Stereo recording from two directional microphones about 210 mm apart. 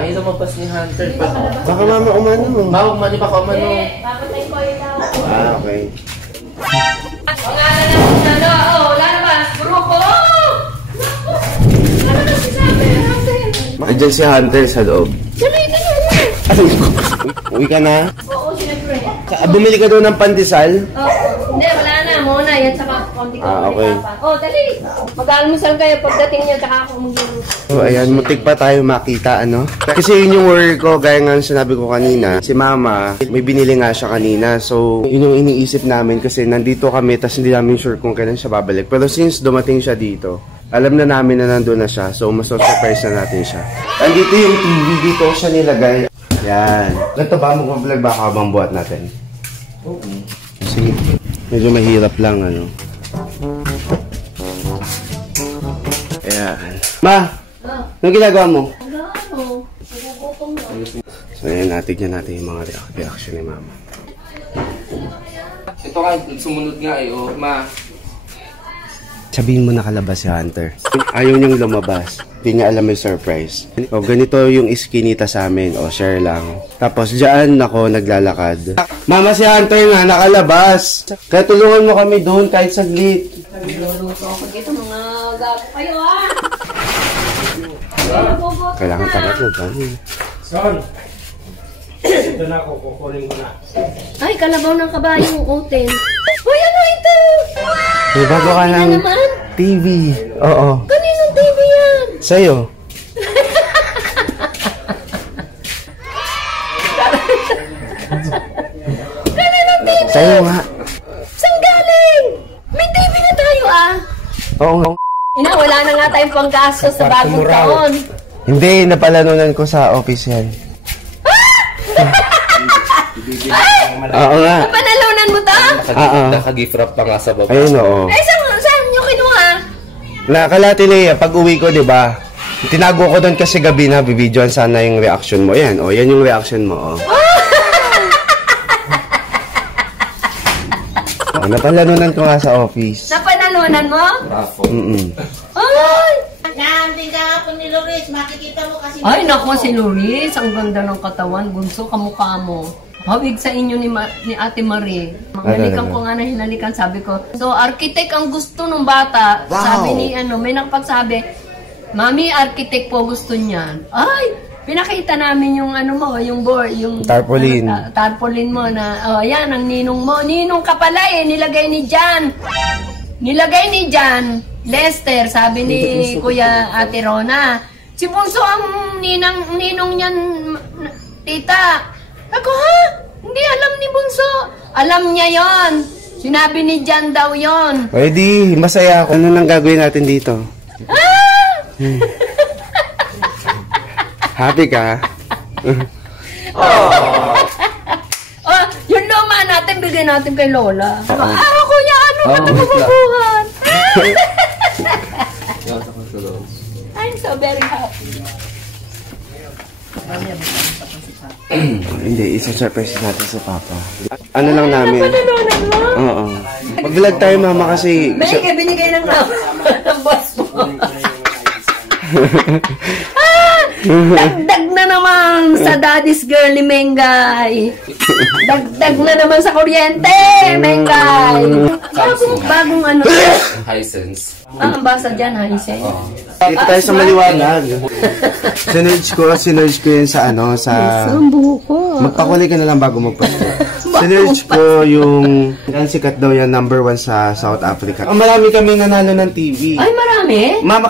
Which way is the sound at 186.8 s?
Centre (ahead or behind).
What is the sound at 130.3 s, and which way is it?
A man's voice, centre (ahead or behind).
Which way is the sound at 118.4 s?
10° right (ahead or behind).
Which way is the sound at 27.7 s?
Centre (ahead or behind).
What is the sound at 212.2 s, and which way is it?
Speech, 10° right (ahead or behind).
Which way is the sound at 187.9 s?
10° right (ahead or behind).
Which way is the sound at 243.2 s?
20° right (ahead or behind).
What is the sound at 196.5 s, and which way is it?
Snicker, centre (ahead or behind).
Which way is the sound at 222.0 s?
5° right (ahead or behind).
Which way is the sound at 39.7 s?
10° left (ahead or behind).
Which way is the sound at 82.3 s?
25° right (ahead or behind).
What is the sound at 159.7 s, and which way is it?
Speech, centre (ahead or behind).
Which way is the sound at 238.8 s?
10° left (ahead or behind).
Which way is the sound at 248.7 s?
20° right (ahead or behind).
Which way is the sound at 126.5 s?
50° left (ahead or behind).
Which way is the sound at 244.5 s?
Centre (ahead or behind).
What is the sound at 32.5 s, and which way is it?
Speech, 15° left (ahead or behind).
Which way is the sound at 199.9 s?
Centre (ahead or behind).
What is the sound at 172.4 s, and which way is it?
Speech, centre (ahead or behind).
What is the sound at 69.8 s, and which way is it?
Speech, 15° left (ahead or behind).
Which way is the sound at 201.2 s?
10° right (ahead or behind).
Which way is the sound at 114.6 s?
5° right (ahead or behind).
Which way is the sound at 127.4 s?
10° right (ahead or behind).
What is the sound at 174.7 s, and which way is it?
Speech, centre (ahead or behind).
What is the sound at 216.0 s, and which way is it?
Speech, 5° left (ahead or behind).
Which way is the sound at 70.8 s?
Centre (ahead or behind).